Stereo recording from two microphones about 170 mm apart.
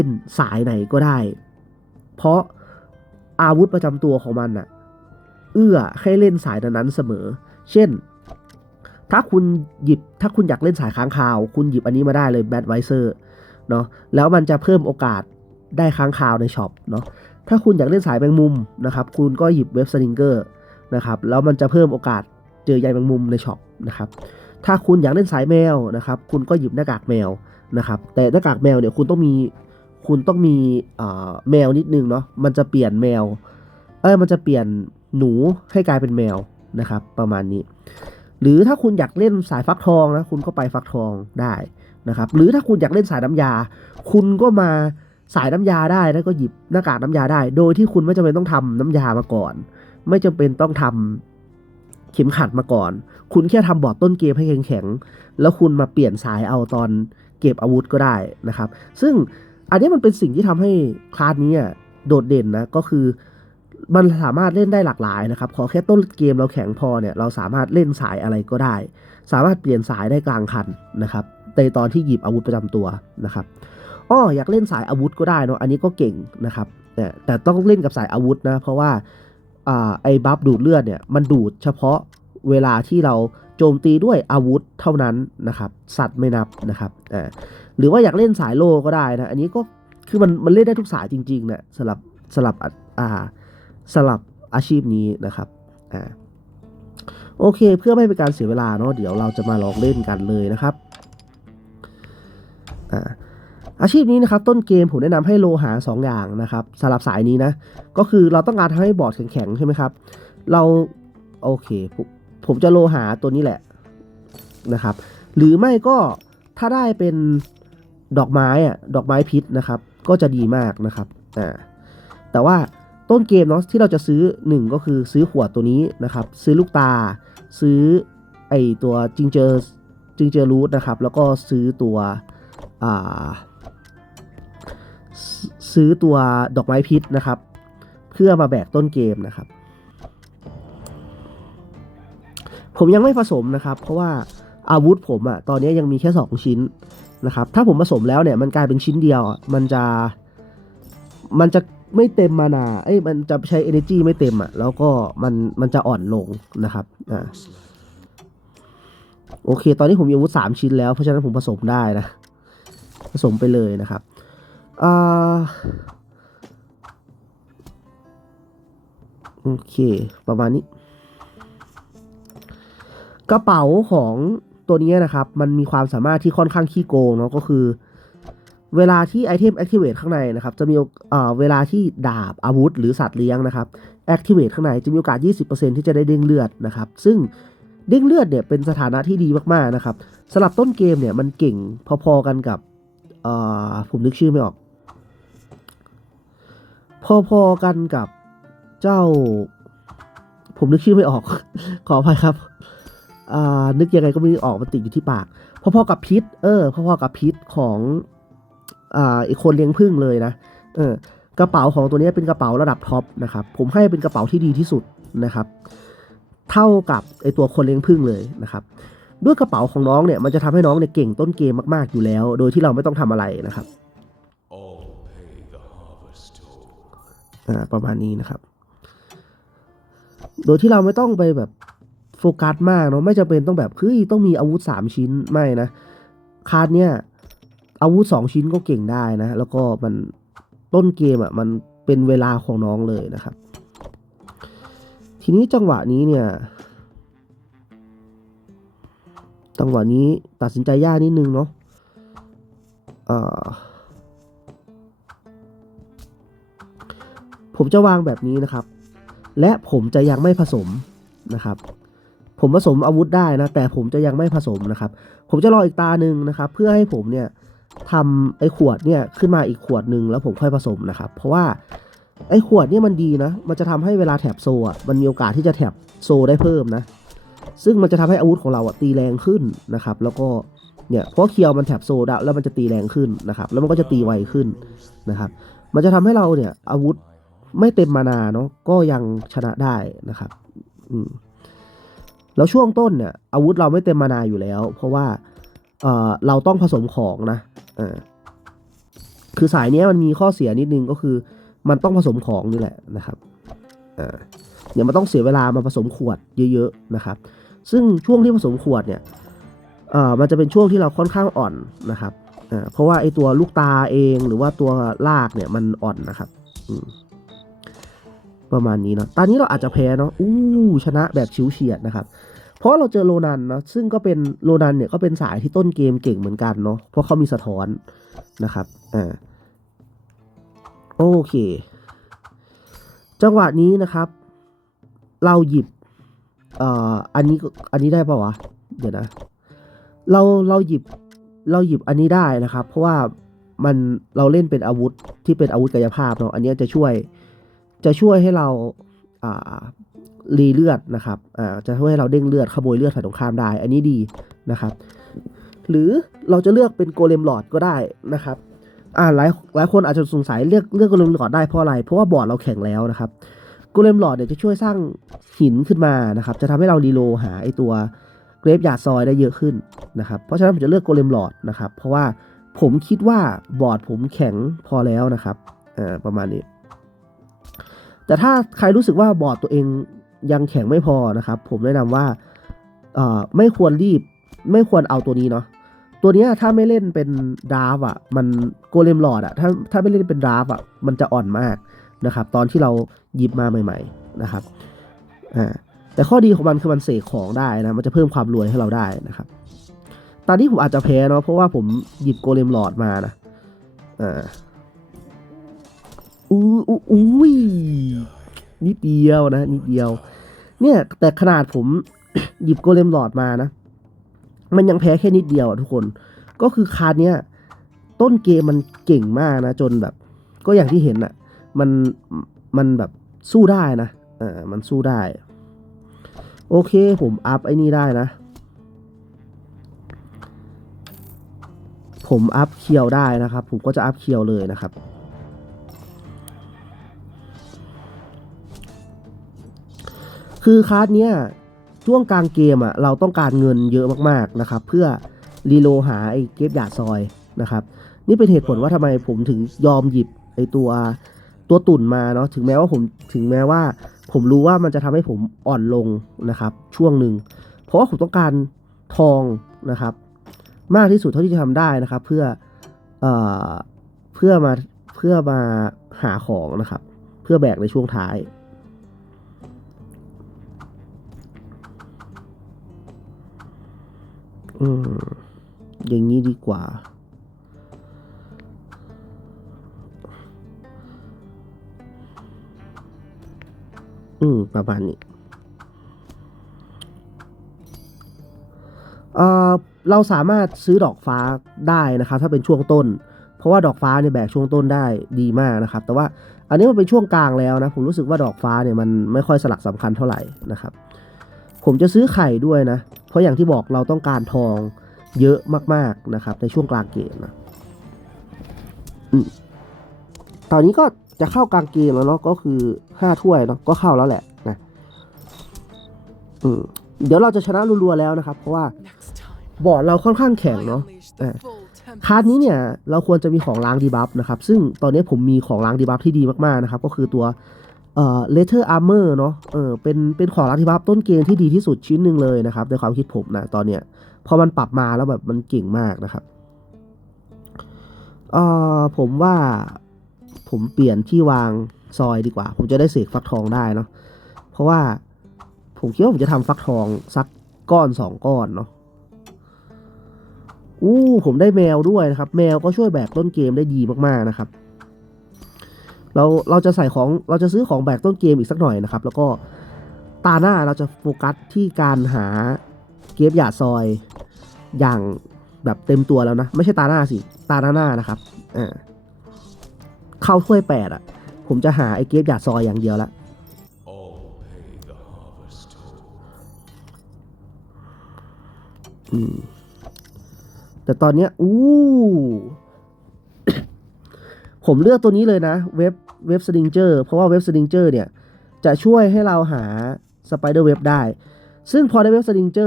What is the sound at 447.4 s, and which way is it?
Speech, 20° left (ahead or behind).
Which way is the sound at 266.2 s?
30° left (ahead or behind).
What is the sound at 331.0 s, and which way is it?
Speech, centre (ahead or behind).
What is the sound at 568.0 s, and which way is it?
Speech, centre (ahead or behind).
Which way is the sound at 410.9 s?
25° left (ahead or behind).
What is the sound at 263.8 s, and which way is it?
Speech, 20° left (ahead or behind).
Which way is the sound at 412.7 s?
20° left (ahead or behind).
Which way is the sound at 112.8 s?
20° left (ahead or behind).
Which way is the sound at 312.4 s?
Centre (ahead or behind).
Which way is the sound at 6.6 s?
20° left (ahead or behind).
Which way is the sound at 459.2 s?
Centre (ahead or behind).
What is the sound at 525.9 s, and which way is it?
Speech, 25° left (ahead or behind).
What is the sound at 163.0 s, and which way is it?
Speech, centre (ahead or behind).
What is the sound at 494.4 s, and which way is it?
Speech, 25° left (ahead or behind).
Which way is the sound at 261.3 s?
20° left (ahead or behind).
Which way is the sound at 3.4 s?
10° left (ahead or behind).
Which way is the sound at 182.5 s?
25° left (ahead or behind).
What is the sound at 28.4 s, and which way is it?
Speech, 45° left (ahead or behind).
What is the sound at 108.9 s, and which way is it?
Speech, 25° left (ahead or behind).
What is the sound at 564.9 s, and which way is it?
Speech, 20° left (ahead or behind).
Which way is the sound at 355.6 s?
30° left (ahead or behind).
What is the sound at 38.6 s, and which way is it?
Speech, 20° left (ahead or behind).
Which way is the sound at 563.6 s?
25° left (ahead or behind).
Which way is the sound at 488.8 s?
25° left (ahead or behind).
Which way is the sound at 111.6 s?
Centre (ahead or behind).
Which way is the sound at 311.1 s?
25° left (ahead or behind).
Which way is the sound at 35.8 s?
25° left (ahead or behind).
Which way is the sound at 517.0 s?
30° left (ahead or behind).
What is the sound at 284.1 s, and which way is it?
Speech, 20° left (ahead or behind).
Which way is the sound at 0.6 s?
15° left (ahead or behind).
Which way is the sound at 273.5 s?
20° left (ahead or behind).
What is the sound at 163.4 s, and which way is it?
Speech, 20° left (ahead or behind).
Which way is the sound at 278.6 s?
Centre (ahead or behind).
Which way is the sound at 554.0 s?
25° left (ahead or behind).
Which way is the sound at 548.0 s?
30° left (ahead or behind).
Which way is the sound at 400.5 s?
20° left (ahead or behind).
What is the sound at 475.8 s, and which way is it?
Speech, centre (ahead or behind).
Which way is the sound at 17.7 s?
25° left (ahead or behind).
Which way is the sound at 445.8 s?
20° left (ahead or behind).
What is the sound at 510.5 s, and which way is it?
Speech, 45° left (ahead or behind).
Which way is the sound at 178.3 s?
Centre (ahead or behind).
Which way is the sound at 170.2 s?
25° left (ahead or behind).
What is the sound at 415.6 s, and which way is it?
Speech, centre (ahead or behind).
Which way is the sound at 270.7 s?
20° left (ahead or behind).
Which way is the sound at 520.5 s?
Centre (ahead or behind).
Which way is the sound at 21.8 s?
10° left (ahead or behind).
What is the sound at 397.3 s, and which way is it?
Speech, 20° left (ahead or behind).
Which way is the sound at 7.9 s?
Centre (ahead or behind).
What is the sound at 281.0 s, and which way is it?
Speech, centre (ahead or behind).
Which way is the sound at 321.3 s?
20° left (ahead or behind).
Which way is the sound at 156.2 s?
Centre (ahead or behind).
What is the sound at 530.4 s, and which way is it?
Speech, 20° left (ahead or behind).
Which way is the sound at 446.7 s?
Centre (ahead or behind).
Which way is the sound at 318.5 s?
20° left (ahead or behind).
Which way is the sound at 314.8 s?
20° left (ahead or behind).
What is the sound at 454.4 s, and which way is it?
Speech, 20° left (ahead or behind).